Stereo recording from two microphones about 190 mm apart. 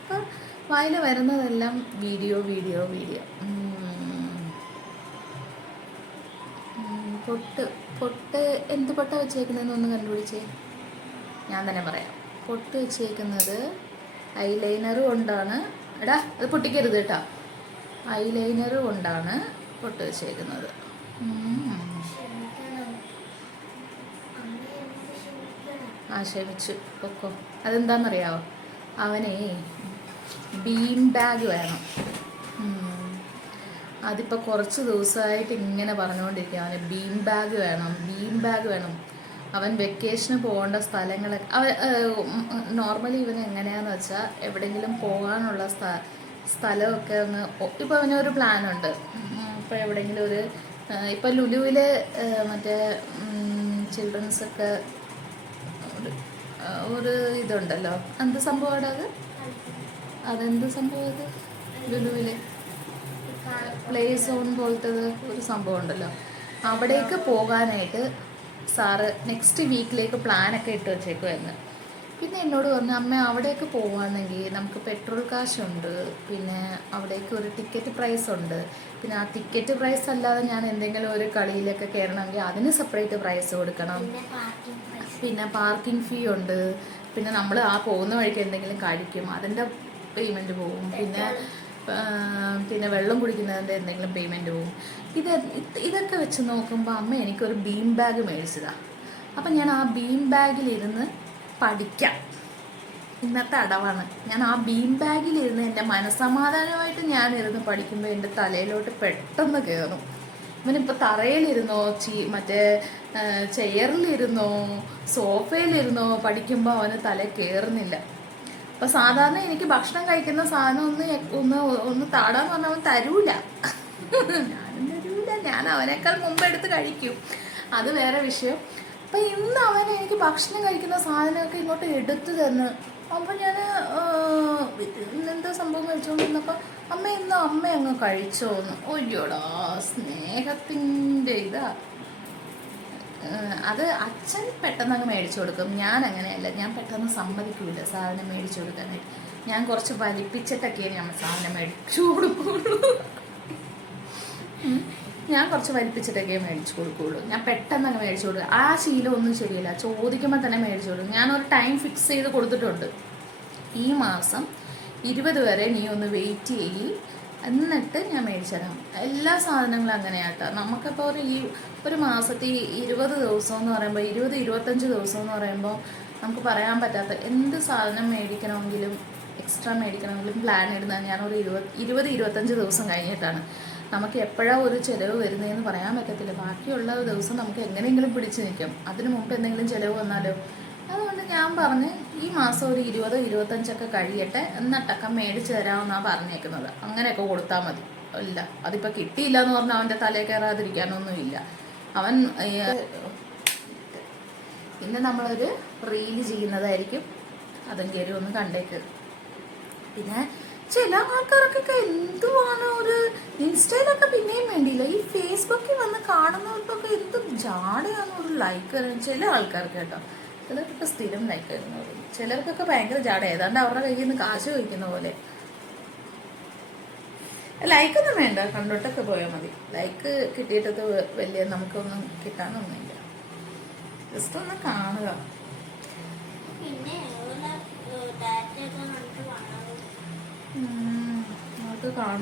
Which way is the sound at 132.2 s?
20° right (ahead or behind).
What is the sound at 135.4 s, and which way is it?
A woman's voice, 15° right (ahead or behind).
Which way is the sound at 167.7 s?
15° right (ahead or behind).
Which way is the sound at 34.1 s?
20° right (ahead or behind).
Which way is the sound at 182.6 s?
15° right (ahead or behind).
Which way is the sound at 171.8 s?
20° right (ahead or behind).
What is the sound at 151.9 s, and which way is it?
A woman's voice, 20° right (ahead or behind).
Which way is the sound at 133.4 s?
15° right (ahead or behind).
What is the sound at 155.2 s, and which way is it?
A woman's voice, 15° right (ahead or behind).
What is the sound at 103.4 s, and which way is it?
A woman's voice, 15° right (ahead or behind).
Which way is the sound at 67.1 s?
20° right (ahead or behind).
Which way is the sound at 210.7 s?
15° right (ahead or behind).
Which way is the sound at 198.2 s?
20° right (ahead or behind).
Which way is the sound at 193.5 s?
20° right (ahead or behind).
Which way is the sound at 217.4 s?
15° right (ahead or behind).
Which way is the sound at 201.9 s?
20° right (ahead or behind).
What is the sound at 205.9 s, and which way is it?
A woman's voice, 15° right (ahead or behind).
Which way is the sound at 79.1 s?
20° right (ahead or behind).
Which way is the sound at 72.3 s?
20° right (ahead or behind).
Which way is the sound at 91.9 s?
20° right (ahead or behind).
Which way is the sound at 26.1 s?
20° right (ahead or behind).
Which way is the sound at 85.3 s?
20° right (ahead or behind).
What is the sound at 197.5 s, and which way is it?
A woman's voice, 15° right (ahead or behind).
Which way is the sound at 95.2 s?
20° right (ahead or behind).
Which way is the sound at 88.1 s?
20° right (ahead or behind).